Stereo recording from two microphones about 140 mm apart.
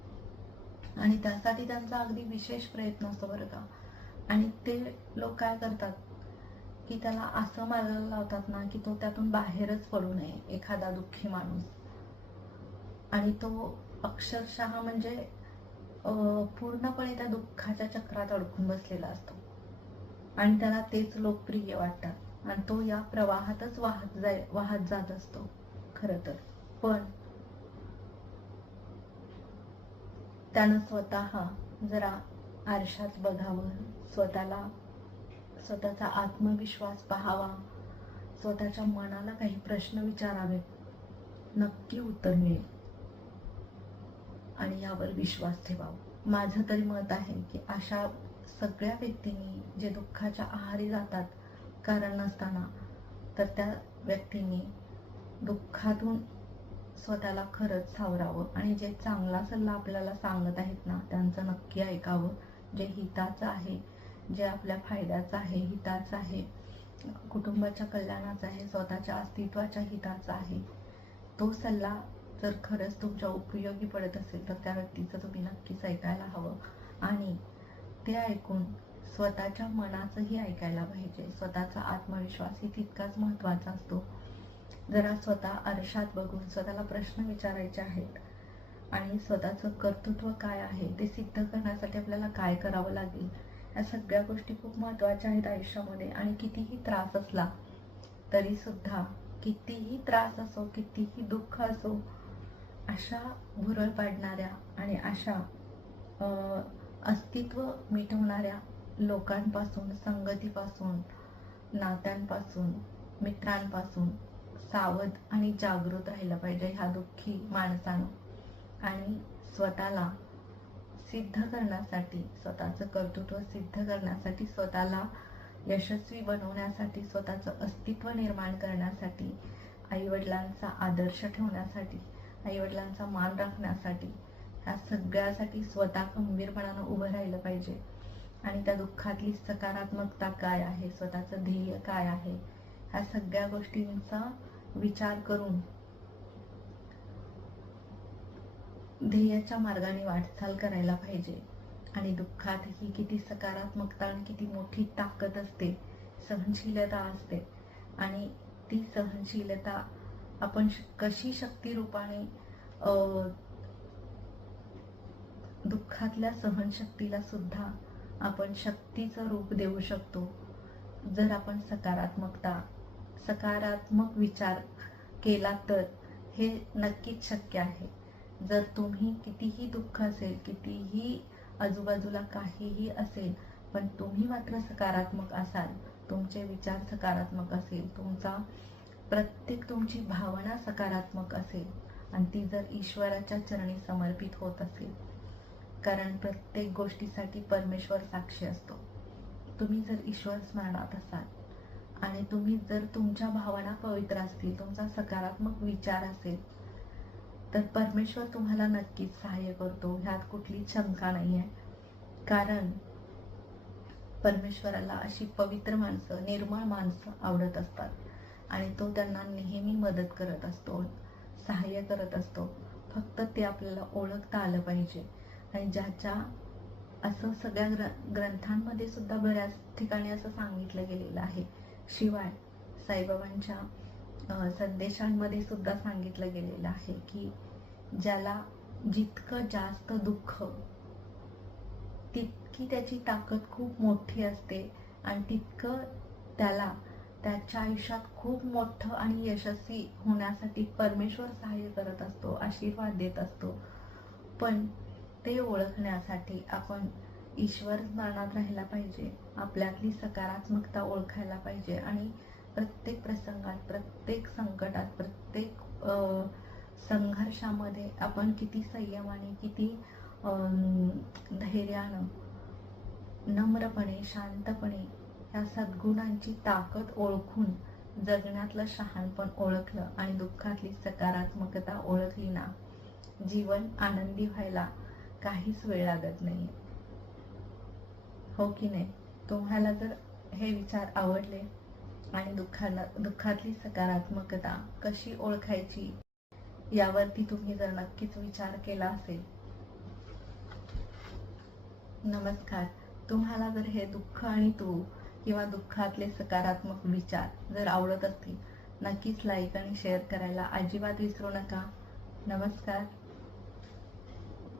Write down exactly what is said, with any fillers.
आणि त्यासाठी त्यांचा अगदी विशेष प्रयत्न असतो बरं का. आणि ते लोक काय करतात की त्याला असं मार्गाला लावतात ना की तो त्यातून बाहेरच पडू नये, एखादा दुःखी माणूस. आणि तो अक्षरशः म्हणजे पूर्णपणे त्या दुःखाच्या चक्रात अडकून बसलेला असतो आणि त्याला तेच लोकप्रिय वाटतात आणि तो या प्रवाहातच वाहत जाय वाहत जात असतो खरं तर. पण त्यानं स्वतः जरा आरशात बघावं, स्वतःला स्वतःचा आत्मविश्वास पाहावा, स्वतःच्या मनाला काही प्रश्न विचारावे, नक्की उत्तर मिळेल. आणि यावर विश्वास ठेवावा. माझं तरी मत आहे की अशा सगळ्या व्यक्तींनी जे दुःखाच्या आहारी जातात कारण नसताना, तर त्या व्यक्तींनी दुःखातून स्वतःला खरंच सावरावं आणि जे चांगला सल्ला आपल्याला सांगत आहेत ना त्यांचं नक्की ऐकावं. जे हिताचं आहे, जे आपल्या फायद्याचं आहे, हिताचं आहे, कुटुंबाच्या कल्याणाचं आहे, स्वतःच्या अस्तित्वाच्या हिताचं आहे, तो सल्ला जर खरंच तुमच्या उपयोगी पडत असेल तर त्या व्यक्तीचं तुम्ही नक्कीच ऐकायला हवं. आणि ते ऐकून स्वतःच्या मनाचंही ऐकायला पाहिजे. स्वतःचा आत्मविश्वास ही तितकाच महत्त्वाचा असतो. जरा स्वतः आरशात बघून स्वतःला प्रश्न विचारायचे आहेत आणि स्वतःचं कर्तृत्व काय आहे ते सिद्ध करण्यासाठी आपल्याला काय करावं लागेल, या सगळ्या गोष्टी खूप महत्त्वाच्या आहेत आयुष्यामध्ये. आणि कितीही त्रास असला तरी सुद्धा, कितीही त्रास असो, कितीही दुःख असो, अशा भुरळ पाडणाऱ्या आणि अशा अस्तित्व मिटवणाऱ्या लोकांपासून, संगतीपासून, नात्यांपासून, मित्रांपासून सावध आणि जागृत राहिलं पाहिजे ह्या दुःखी माणसानं. आणि स्वतःला सिद्ध करण्यासाठी, स्वतःचं कर्तृत्व सिद्ध करण्यासाठी, स्वतःला यशस्वी बनवण्यासाठी, स्वतःचं अस्तित्व निर्माण करण्यासाठी, आईवडिलांचा आदर्श ठेवण्यासाठी, आईवडिलांचा मान राखण्यासाठी, ह्या सगळ्यासाठी स्वतः खंबीरपणानं उभं राहिलं पाहिजे. आणि त्या दुःखातली सकारात्मकता काय आहे, स्वतःचं ध्येय काय आहे, ह्या सगळ्या गोष्टींचा विचार करून ध्येयाच्या मार्गाने वाटचाल करायला पाहिजे. आणि दुःखात ही किती सकारात्मकता आणि किती मोठी ताकद असते, सहनशीलता असते. आणि ती सहनशीलता आपण कशी शक्ती रूपाने दुःखातल्या सहनशक्तीला सुद्धा आपण शक्तीचं रूप देऊ शकतो जर आपण सकारात्मकता सकारात्मक विचार केला तर हे नक्कीच शक्य आहे. जर तुम्ही कितीही दुःख असेल, कितीही आजूबाजूला काहीही असेल, पण तुम्ही मात्र सकारात्मक असाल, तुमचे विचार सकारात्मक असेल, तुमचा प्रत्येक तुमची भावना सकारात्मक असेल आणि ती जर ईश्वराच्या चरणी समर्पित होत असेल, कारण प्रत्येक गोष्टीसाठी परमेश्वर साक्षी असतो. तुम्ही जर ईश्वर स्मरणात असाल आणि तुम्ही जर तुमच्या भावना पवित्र असतील, तुमचा सकारात्मक विचार असेल, तर परमेश्वर तुम्हाला नक्कीच सहाय्य करतो, ह्यात कुठलीच शंका नाही आहे. कारण परमेश्वराला अशी पवित्र माणसं, निर्मळ माणसं आवडत असतात आणि तो त्यांना नेहमी मदत करत असतो, सहाय्य करत असतो. फक्त ते आपल्याला ओळखता आलं पाहिजे. आणि ज्याच्या असं सगळ्या ग्र ग्रंथांमध्ये सुद्धा बऱ्याच ठिकाणी असं सांगितलं गेलेलं आहे, शिवाय साईबाबांच्या संदेशांमध्ये सुद्धा सांगितलं गेलेलं आहे की ज्याला जितकं जास्त दुःख तितकी त्याची ताकद खूप मोठी असते आणि तितकं त्याला त्याच्या आयुष्यात खूप मोठं आणि यशस्वी होण्यासाठी परमेश्वर सहाय्य करत असतो, आशीर्वाद देत असतो. पण ते ओळखण्यासाठी आपण ईश्वर स्मरणात राहायला पाहिजे, आपल्यातली सकारात्मकता ओळखायला पाहिजे आणि प्रत्येक प्रसंगात, प्रत्येक संकटात, प्रत्येक संघर्षामध्ये आपण किती संयमाने, किती धैर्यानं, नम्रपणे, शांतपणे ह्या सद्गुणांची ताकद ओळखून जगण्यातलं शहाणपण ओळखलं आणि दुःखातली सकारात्मकता ओळखली ना, जीवन आनंदी व्हायला काहीच वेळ लागत नाही. हो की नाही? तुम्हाला जर हे विचार आवडले आणि दुःखाला दुःखातली सकारात्मकता कशी ओळखायची यावरती तुम्ही जर नक्कीच विचार केला असेल. नमस्कार. तुम्हाला जर हे दुःख आणि तू किंवा दुःखातले सकारात्मक विचार जर आवडत असतील, नक्कीच लाईक आणि शेअर करायला अजिबात विसरू नका. नमस्कार.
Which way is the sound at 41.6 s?
20° left (ahead or behind).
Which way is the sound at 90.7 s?
15° left (ahead or behind).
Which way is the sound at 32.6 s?
20° left (ahead or behind).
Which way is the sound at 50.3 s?
15° left (ahead or behind).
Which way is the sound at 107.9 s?
20° left (ahead or behind).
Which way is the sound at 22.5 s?
20° left (ahead or behind).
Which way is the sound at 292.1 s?
15° left (ahead or behind).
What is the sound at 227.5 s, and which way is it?
A woman's voice, 20° left (ahead or behind).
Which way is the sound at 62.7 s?
15° left (ahead or behind).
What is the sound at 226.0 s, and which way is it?
A woman's voice, 15° left (ahead or behind).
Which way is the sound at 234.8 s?
20° left (ahead or behind).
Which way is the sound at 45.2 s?
20° left (ahead or behind).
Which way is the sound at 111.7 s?
15° left (ahead or behind).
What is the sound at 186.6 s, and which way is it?
A woman's voice, 15° left (ahead or behind).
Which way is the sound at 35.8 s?
15° left (ahead or behind).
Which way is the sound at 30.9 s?
10° left (ahead or behind).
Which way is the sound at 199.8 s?
15° left (ahead or behind).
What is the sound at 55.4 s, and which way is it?
A woman's voice, 15° left (ahead or behind).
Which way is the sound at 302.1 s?
15° left (ahead or behind).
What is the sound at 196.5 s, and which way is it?
A woman's voice, 15° left (ahead or behind).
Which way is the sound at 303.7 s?
15° left (ahead or behind).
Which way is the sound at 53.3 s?
15° left (ahead or behind).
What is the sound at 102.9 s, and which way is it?
A woman's voice, 20° left (ahead or behind).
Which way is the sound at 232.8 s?
20° left (ahead or behind).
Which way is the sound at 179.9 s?
15° left (ahead or behind).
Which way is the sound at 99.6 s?
15° left (ahead or behind).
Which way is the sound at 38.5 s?
20° left (ahead or behind).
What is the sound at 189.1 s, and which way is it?
A woman's voice, 15° left (ahead or behind).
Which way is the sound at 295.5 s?
15° left (ahead or behind).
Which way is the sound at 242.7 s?
20° left (ahead or behind).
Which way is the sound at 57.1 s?
15° left (ahead or behind).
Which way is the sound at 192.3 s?
20° left (ahead or behind).